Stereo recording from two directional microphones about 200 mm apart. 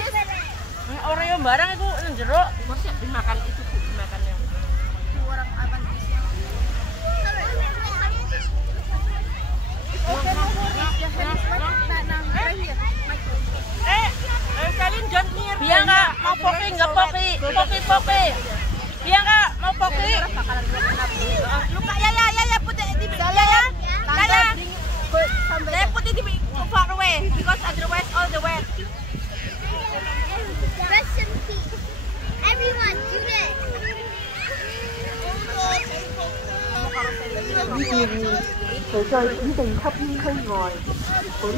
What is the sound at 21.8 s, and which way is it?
Vehicle, 5° left (ahead or behind).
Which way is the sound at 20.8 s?
55° right (ahead or behind).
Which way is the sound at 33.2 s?
55° right (ahead or behind).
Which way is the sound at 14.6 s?
Centre (ahead or behind).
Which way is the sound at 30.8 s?
55° right (ahead or behind).